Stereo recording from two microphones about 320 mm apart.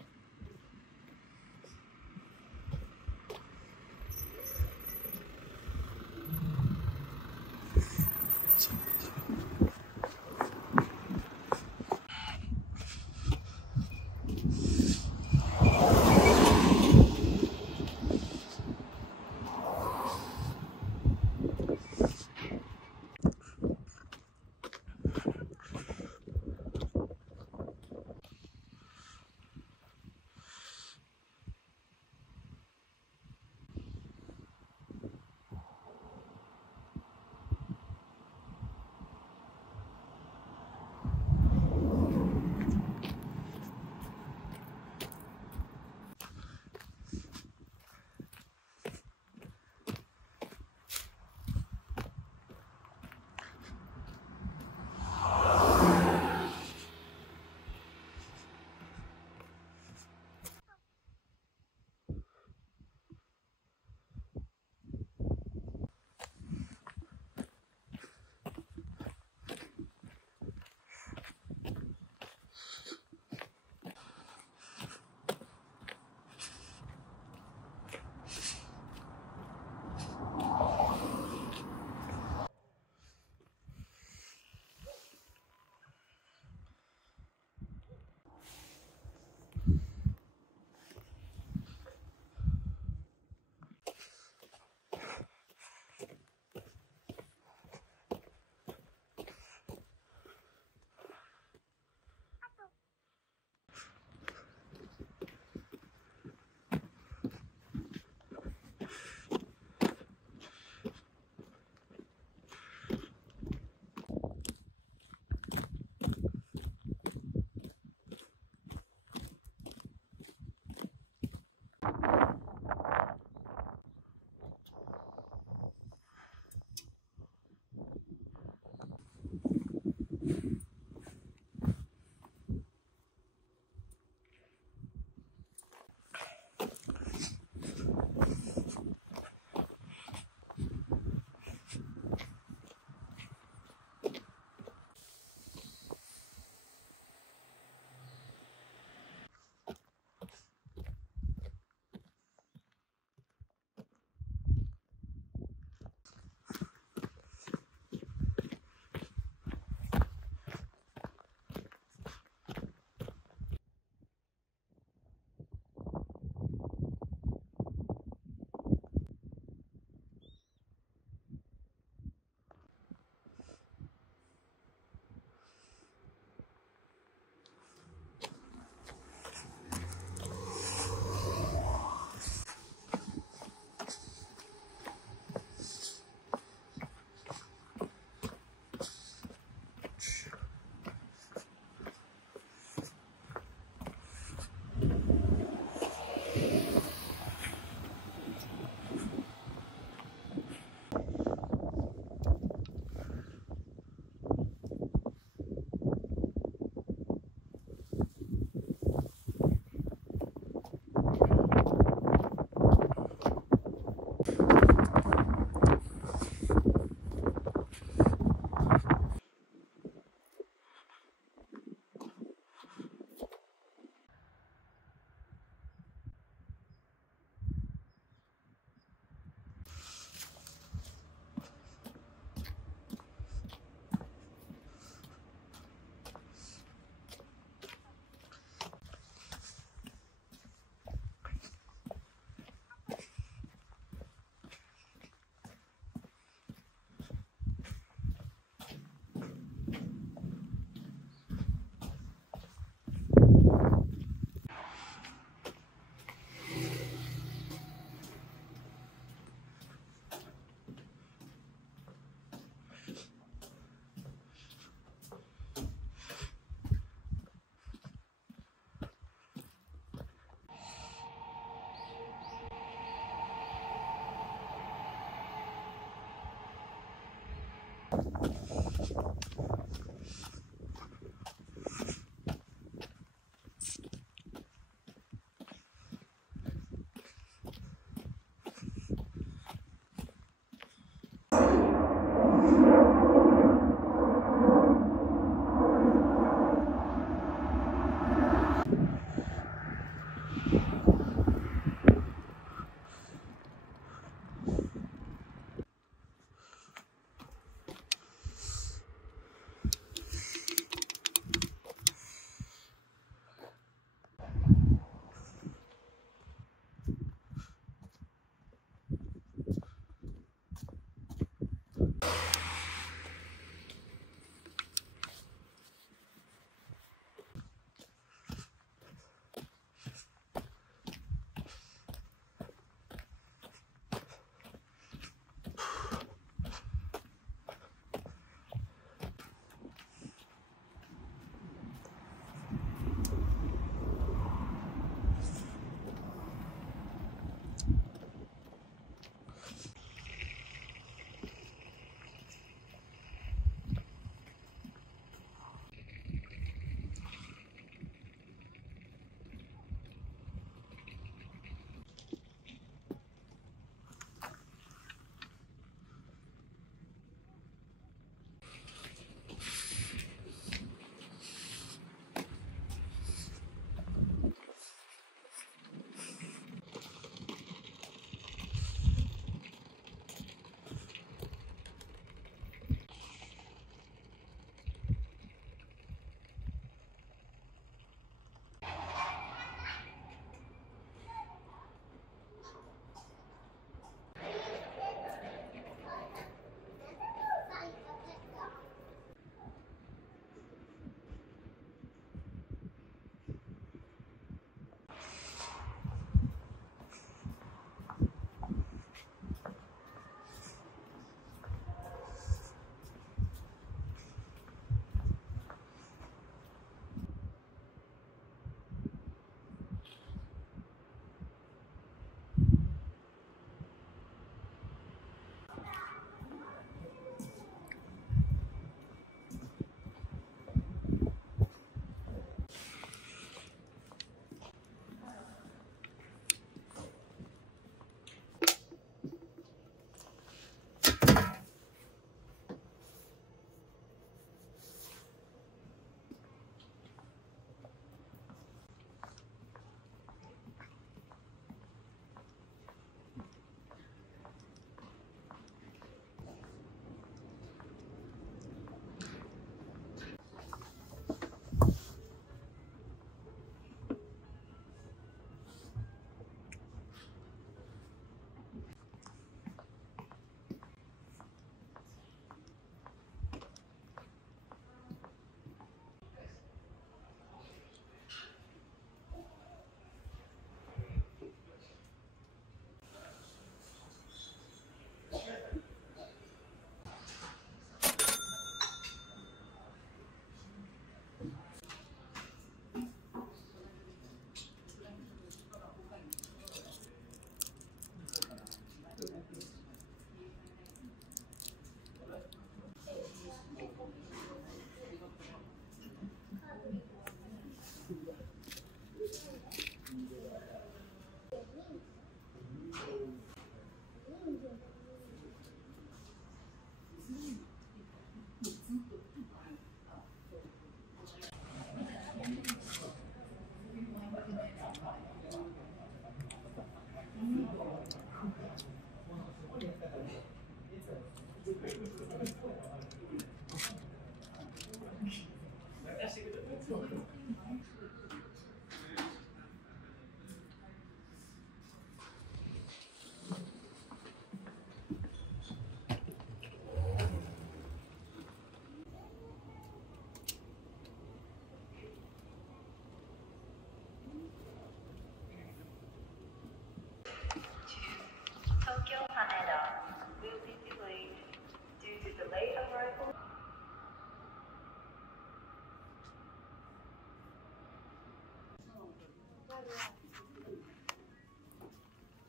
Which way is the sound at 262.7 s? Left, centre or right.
Centre.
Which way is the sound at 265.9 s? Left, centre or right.
Centre.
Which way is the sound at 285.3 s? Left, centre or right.
Centre.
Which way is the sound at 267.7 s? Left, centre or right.
Centre.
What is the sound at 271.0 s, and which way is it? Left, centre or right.
Train, centre.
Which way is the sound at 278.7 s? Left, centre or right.
Centre.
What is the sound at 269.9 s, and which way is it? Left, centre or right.
Dog, centre.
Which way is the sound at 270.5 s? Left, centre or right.
Centre.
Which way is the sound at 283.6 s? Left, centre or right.
Centre.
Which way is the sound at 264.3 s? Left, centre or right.
Centre.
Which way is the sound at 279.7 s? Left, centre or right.
Centre.